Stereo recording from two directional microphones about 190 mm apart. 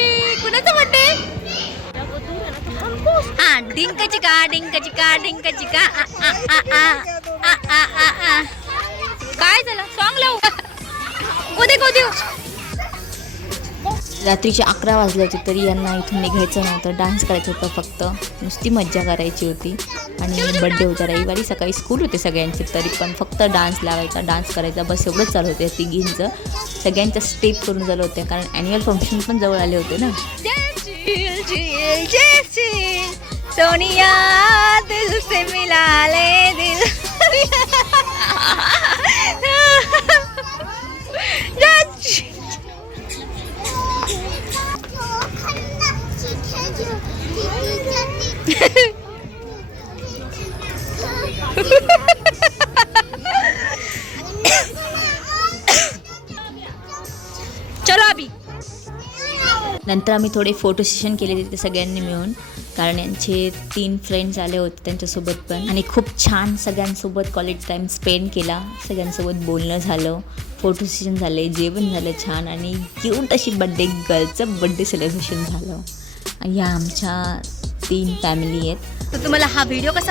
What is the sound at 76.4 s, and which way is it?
Speech, 25° left (ahead or behind).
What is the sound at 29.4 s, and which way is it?
Speech, 45° left (ahead or behind).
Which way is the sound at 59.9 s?
40° left (ahead or behind).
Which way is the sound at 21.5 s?
40° left (ahead or behind).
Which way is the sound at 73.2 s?
35° left (ahead or behind).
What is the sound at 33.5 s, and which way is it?
Music, 5° right (ahead or behind).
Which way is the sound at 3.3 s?
Centre (ahead or behind).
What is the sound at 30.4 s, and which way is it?
Speech, centre (ahead or behind).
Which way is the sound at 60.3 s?
40° left (ahead or behind).